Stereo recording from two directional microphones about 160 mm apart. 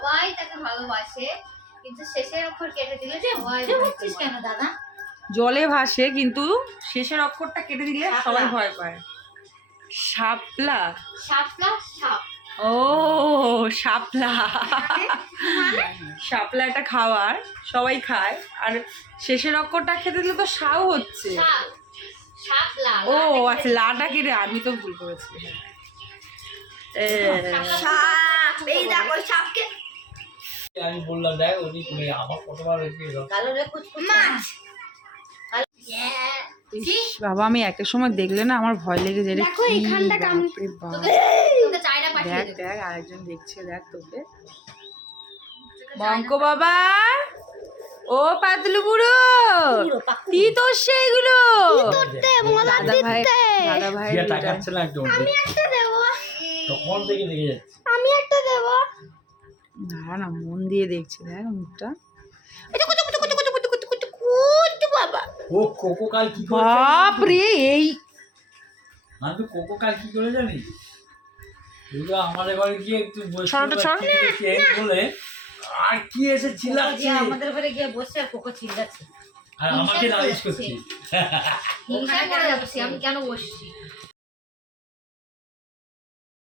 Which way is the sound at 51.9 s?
80° left.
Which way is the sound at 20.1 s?
20° right (ahead or behind).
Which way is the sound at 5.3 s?
5° left (ahead or behind).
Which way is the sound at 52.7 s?
10° left (ahead or behind).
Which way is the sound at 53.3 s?
60° left (ahead or behind).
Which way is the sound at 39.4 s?
35° left (ahead or behind).